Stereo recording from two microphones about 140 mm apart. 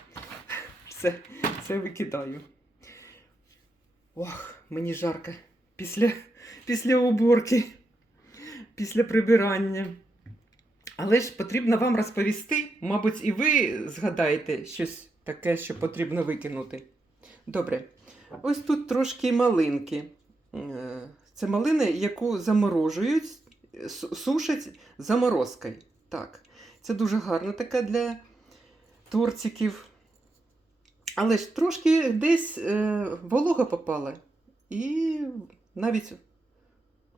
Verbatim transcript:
Все, все викидаю. Ох, мені жарко. Після, після уборки, після прибирання. Але ж потрібно вам розповісти, мабуть, і ви згадаєте щось таке, що потрібно викинути. Добре, ось тут трошки малинки. Це малина, яку заморожують, сушать заморозкою. Так, це дуже гарно таке для тортиків. Але ж трошки десь е, волога попала. І навіть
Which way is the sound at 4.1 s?
15° left (ahead or behind).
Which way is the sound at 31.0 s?
Centre (ahead or behind).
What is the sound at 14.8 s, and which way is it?
Speech, 15° right (ahead or behind).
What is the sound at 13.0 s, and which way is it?
Speech, 5° left (ahead or behind).